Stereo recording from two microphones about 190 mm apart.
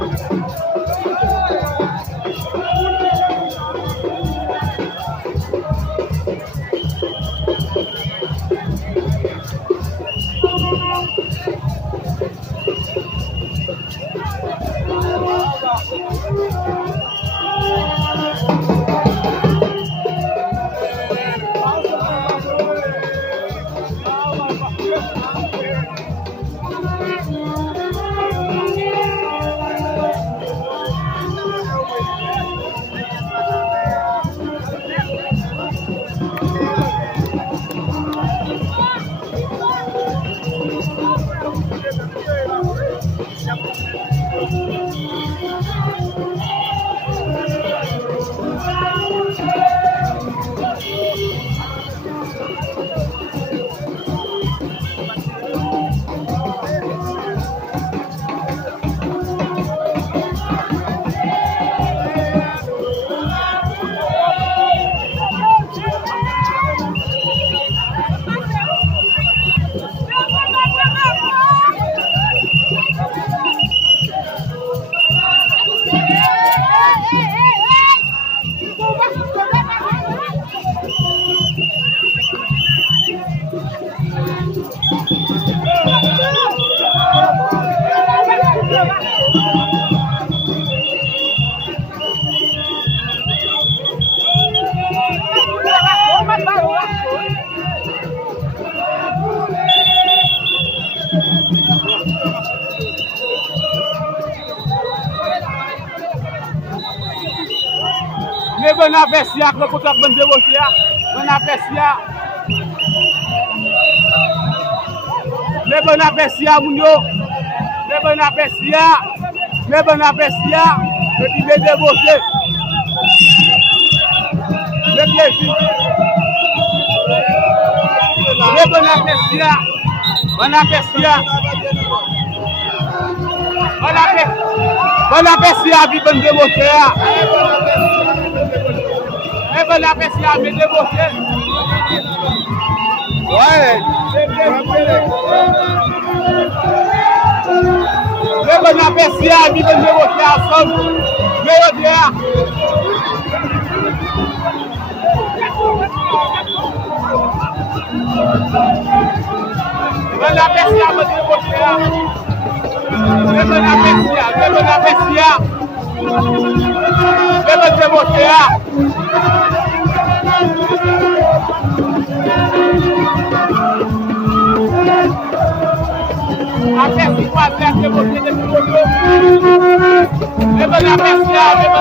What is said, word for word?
Benar besiak le putak bendewo sia. Benar besiak. Le benar besiak munyo. Le benar besiak. Le benar besiak. Le di dewo sia. Le piesi. Le benar besiak. Benar besiak. Benar besiak. Benar besiak di bendewo sia. Eh ben la peste a mis dévotés. Ouais. Eh ben la peste a mis dévotés ensemble. Dévotés. Ben la peste a mis dévotés. Eh ben la peste a, eh ben la peste a. Eh ben dévotés. Até se fazer a devoção desse mundo. Leva na pesca,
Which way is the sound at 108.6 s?
10° left (ahead or behind).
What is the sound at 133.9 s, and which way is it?
Speech, centre (ahead or behind).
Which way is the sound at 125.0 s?
10° right (ahead or behind).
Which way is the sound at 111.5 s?
5° right (ahead or behind).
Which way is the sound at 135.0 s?
15° left (ahead or behind).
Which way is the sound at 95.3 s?
10° right (ahead or behind).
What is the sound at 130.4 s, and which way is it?
A man's voice, 10° right (ahead or behind).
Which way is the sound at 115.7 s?
15° right (ahead or behind).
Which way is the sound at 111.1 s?
15° left (ahead or behind).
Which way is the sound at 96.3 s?
10° left (ahead or behind).